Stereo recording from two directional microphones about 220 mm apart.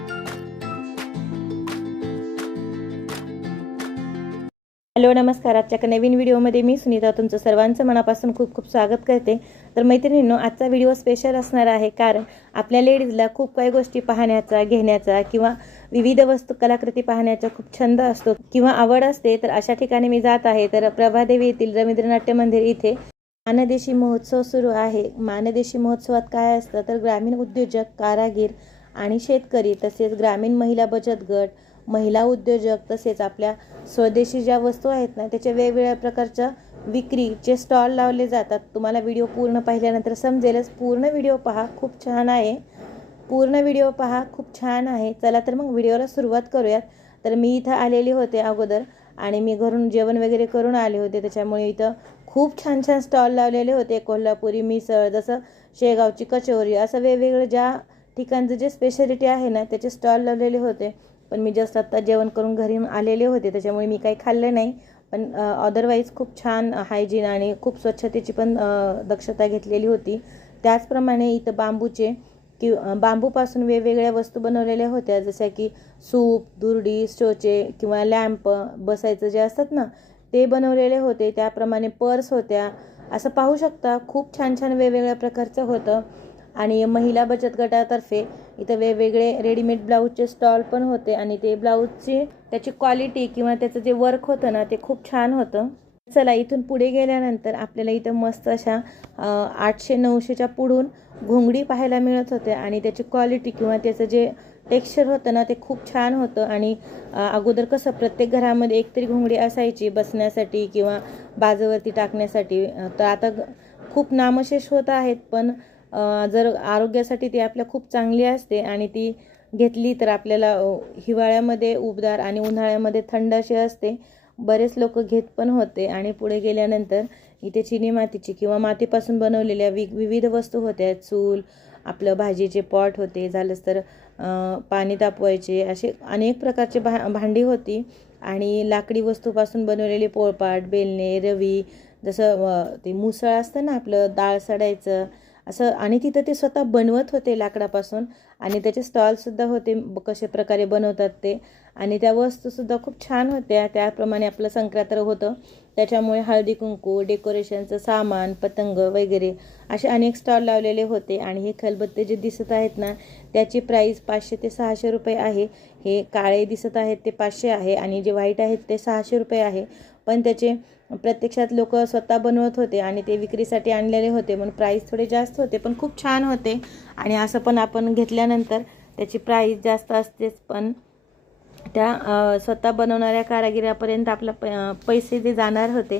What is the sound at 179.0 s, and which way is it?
A woman's voice, 5° right (ahead or behind).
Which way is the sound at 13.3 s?
30° left (ahead or behind).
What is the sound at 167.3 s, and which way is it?
A woman's voice, 15° right (ahead or behind).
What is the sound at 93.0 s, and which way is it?
A woman's voice, 5° left (ahead or behind).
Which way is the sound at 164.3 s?
Centre (ahead or behind).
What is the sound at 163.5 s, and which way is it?
A woman's voice, 15° right (ahead or behind).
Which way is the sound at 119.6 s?
5° left (ahead or behind).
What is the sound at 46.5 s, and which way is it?
A woman's voice, 15° left (ahead or behind).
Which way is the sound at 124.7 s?
5° left (ahead or behind).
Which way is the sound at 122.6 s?
10° right (ahead or behind).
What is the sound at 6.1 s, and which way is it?
Speech, 40° left (ahead or behind).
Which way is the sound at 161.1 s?
15° right (ahead or behind).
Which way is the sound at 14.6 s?
30° left (ahead or behind).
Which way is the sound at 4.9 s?
Centre (ahead or behind).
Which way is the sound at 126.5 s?
10° left (ahead or behind).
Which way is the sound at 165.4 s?
30° left (ahead or behind).